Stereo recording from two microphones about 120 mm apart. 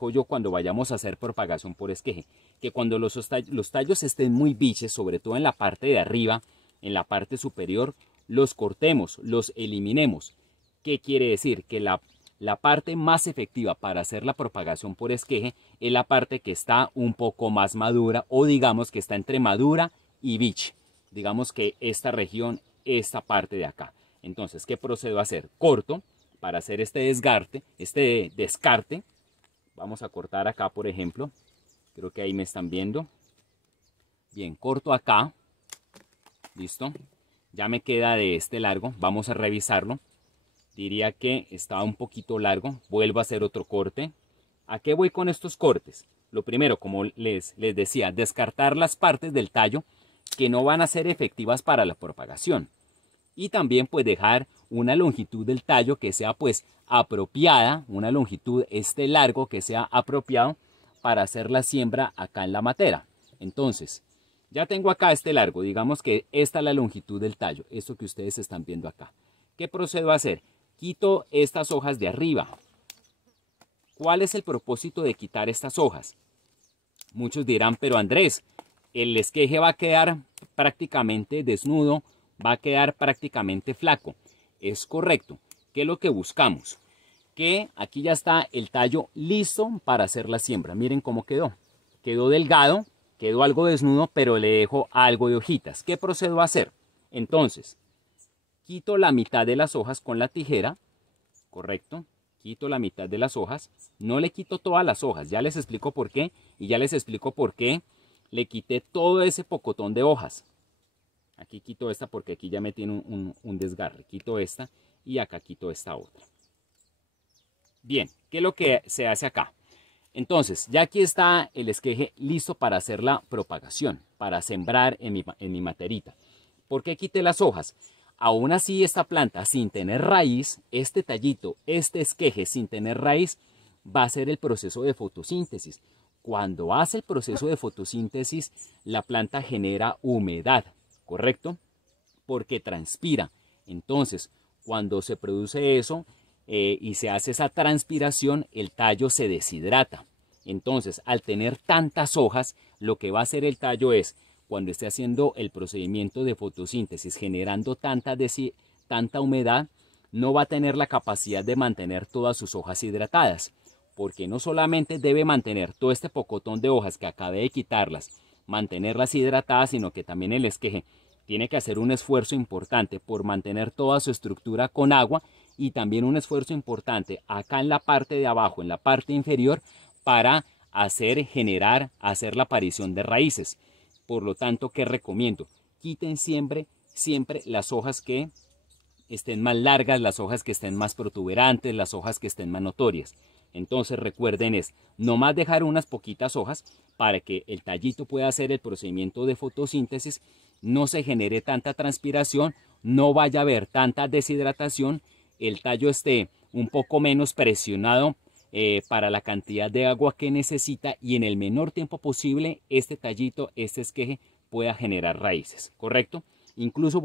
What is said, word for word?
pollo cuando vayamos a hacer propagación por esqueje, que cuando los, los tallos estén muy biches, sobre todo en la parte de arriba, en la parte superior, los cortemos, los eliminemos. ¿Qué quiere decir? Que la, la parte más efectiva para hacer la propagación por esqueje es la parte que está un poco más madura, o digamos que está entre madura y biche. Digamos que esta región, esta parte de acá. Entonces, ¿qué procedo a hacer? Corto para hacer este desgarte, este descarte. Vamos a cortar acá, por ejemplo. Creo que ahí me están viendo. Bien, corto acá. Listo. Ya me queda de este largo. Vamos a revisarlo. Diría que estaba un poquito largo. Vuelvo a hacer otro corte. ¿A qué voy con estos cortes? Lo primero, como les, les decía, descartar las partes del tallo que no van a ser efectivas para la propagación. Y también pues dejar una longitud del tallo que sea pues apropiada, una longitud este largo que sea apropiado para hacer la siembra acá en la matera. Entonces, ya tengo acá este largo, digamos que esta es la longitud del tallo, esto que ustedes están viendo acá. ¿Qué procedo a hacer? Quito estas hojas de arriba. ¿Cuál es el propósito de quitar estas hojas? Muchos dirán, pero Andrés, el esqueje va a quedar prácticamente desnudo, va a quedar prácticamente flaco. Es correcto. ¿Qué es lo que buscamos? Que aquí ya está el tallo listo para hacer la siembra. Miren cómo quedó. Quedó delgado, quedó algo desnudo, pero le dejo algo de hojitas. ¿Qué procedo a hacer? Entonces, quito la mitad de las hojas con la tijera. Correcto. Quito la mitad de las hojas. No le quito todas las hojas. Ya les explico por qué. Y ya les explico por qué le quité todo ese pocotón de hojas. Aquí quito esta porque aquí ya me tiene un, un, un desgarre. Quito esta y acá quito esta otra. Bien, ¿qué es lo que se hace acá? Entonces, ya aquí está el esqueje listo para hacer la propagación, para sembrar en mi, en mi materita. ¿Por qué quité las hojas? Aún así, esta planta sin tener raíz, este tallito, este esqueje sin tener raíz, va a hacer el proceso de fotosíntesis. Cuando hace el proceso de fotosíntesis, la planta genera humedad. ¿Correcto? Porque transpira. Entonces, cuando se produce eso eh, y se hace esa transpiración, el tallo se deshidrata. Entonces, al tener tantas hojas, lo que va a hacer el tallo es, cuando esté haciendo el procedimiento de fotosíntesis, generando tanta, tanta humedad, no va a tener la capacidad de mantener todas sus hojas hidratadas. Porque no solamente debe mantener todo este pocotón de hojas que acabé de quitarlas, mantenerlas hidratadas, sino que también el esqueje tiene que hacer un esfuerzo importante por mantener toda su estructura con agua y también un esfuerzo importante acá en la parte de abajo, en la parte inferior, para hacer generar, hacer la aparición de raíces. Por lo tanto, ¿qué recomiendo? Quiten siempre, siempre las hojas que estén más largas, las hojas que estén más protuberantes, las hojas que estén más notorias. Entonces recuerden es, nomás dejar unas poquitas hojas para que el tallito pueda hacer el procedimiento de fotosíntesis, no se genere tanta transpiración, no vaya a haber tanta deshidratación, el tallo esté un poco menos presionado eh, para la cantidad de agua que necesita y en el menor tiempo posible este tallito, este esqueje pueda generar raíces, ¿correcto? Incluso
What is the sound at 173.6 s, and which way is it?
Speech, 45° left (ahead or behind).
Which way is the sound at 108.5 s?
45° left (ahead or behind).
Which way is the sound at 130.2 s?
45° left (ahead or behind).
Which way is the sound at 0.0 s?
40° left (ahead or behind).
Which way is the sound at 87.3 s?
45° left (ahead or behind).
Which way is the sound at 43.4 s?
45° left (ahead or behind).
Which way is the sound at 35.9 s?
10° right (ahead or behind).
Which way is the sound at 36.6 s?
45° left (ahead or behind).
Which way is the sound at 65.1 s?
45° left (ahead or behind).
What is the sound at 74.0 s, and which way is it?
Speech, 45° left (ahead or behind).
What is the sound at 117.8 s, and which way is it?
Speech, 50° left (ahead or behind).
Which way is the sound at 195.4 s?
45° left (ahead or behind).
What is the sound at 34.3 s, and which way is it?
Speech, 50° left (ahead or behind).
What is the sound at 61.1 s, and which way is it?
Speech, 40° left (ahead or behind).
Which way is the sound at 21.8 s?
45° left (ahead or behind).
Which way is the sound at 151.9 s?
45° left (ahead or behind).